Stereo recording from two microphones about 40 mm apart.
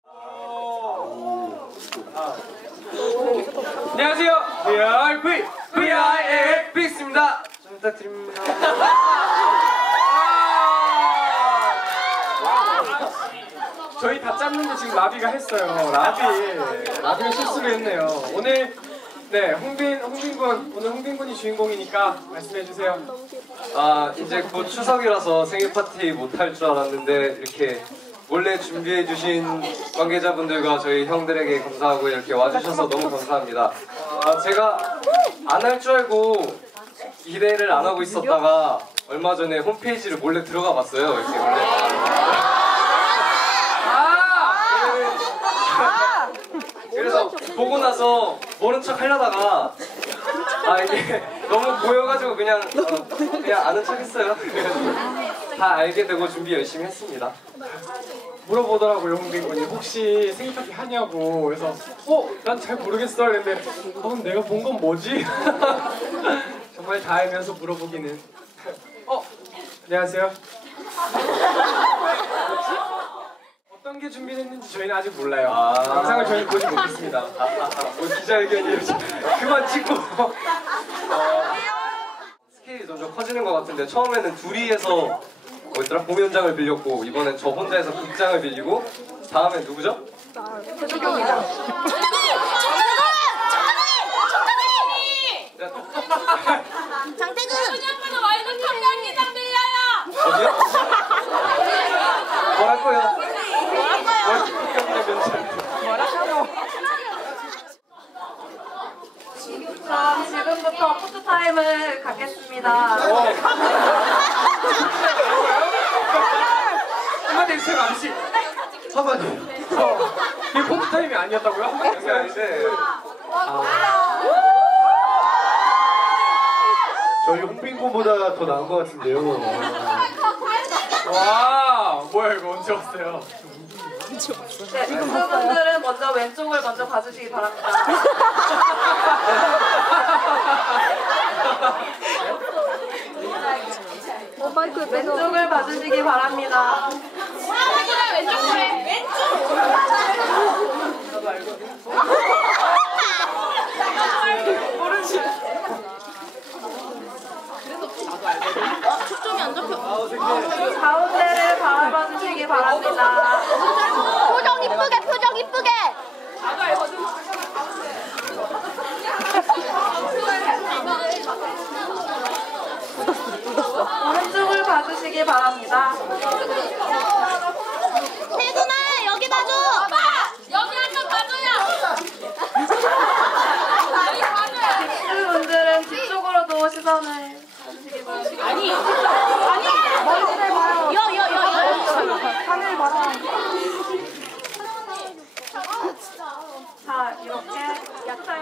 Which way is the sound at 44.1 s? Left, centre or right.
Centre.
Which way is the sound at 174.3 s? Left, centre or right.
Centre.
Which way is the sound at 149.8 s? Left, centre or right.
Centre.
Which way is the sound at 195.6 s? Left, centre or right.
Centre.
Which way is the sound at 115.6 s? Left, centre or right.
Centre.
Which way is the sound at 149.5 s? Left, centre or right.
Left.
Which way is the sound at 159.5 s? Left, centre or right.
Left.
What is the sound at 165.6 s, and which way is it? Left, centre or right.
Children playing, centre.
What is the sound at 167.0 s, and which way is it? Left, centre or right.
Chatter, centre.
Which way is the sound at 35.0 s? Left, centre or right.
Left.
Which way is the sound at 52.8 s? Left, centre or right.
Left.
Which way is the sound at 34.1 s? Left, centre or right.
Left.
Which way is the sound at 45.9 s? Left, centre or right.
Left.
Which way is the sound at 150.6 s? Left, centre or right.
Centre.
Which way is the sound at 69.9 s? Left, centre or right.
Centre.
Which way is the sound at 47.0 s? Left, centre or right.
Centre.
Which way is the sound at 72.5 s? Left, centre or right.
Centre.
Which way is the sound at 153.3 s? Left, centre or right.
Centre.